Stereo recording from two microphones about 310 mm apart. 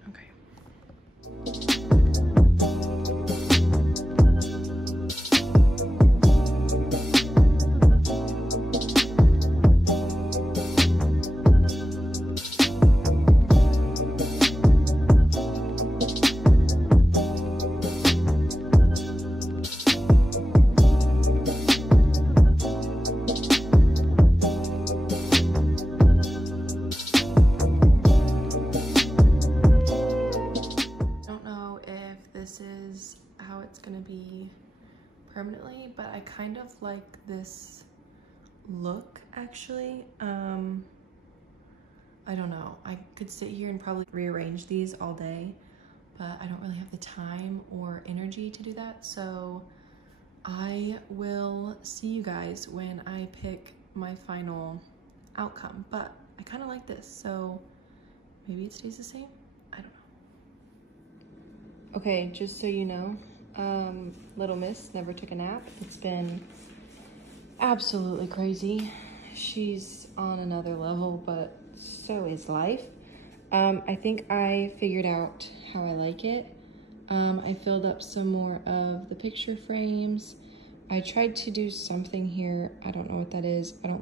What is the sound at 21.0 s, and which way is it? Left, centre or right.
Music, centre.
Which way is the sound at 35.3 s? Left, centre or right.
Centre.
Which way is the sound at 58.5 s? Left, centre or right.
Centre.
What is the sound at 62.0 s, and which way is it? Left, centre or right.
A woman's voice, centre.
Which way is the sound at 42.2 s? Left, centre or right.
Right.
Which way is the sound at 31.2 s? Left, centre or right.
Centre.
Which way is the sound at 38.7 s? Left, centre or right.
Right.